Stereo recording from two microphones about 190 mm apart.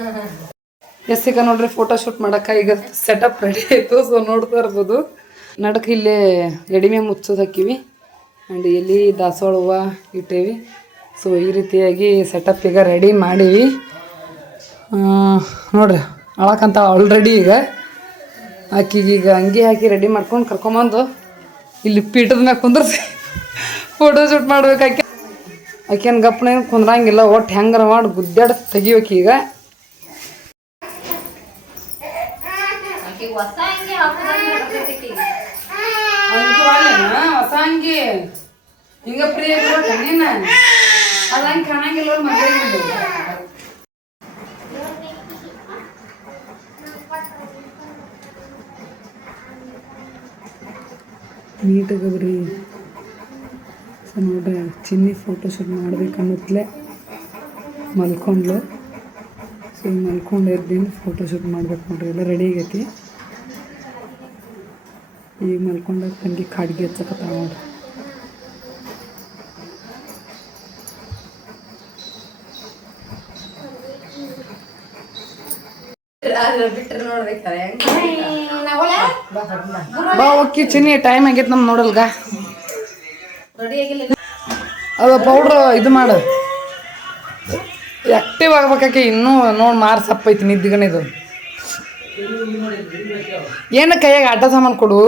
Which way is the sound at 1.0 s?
Centre (ahead or behind).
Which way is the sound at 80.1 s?
5° left (ahead or behind).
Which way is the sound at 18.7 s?
20° right (ahead or behind).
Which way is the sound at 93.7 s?
5° left (ahead or behind).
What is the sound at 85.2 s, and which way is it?
A woman's voice, centre (ahead or behind).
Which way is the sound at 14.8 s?
25° right (ahead or behind).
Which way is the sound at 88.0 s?
Centre (ahead or behind).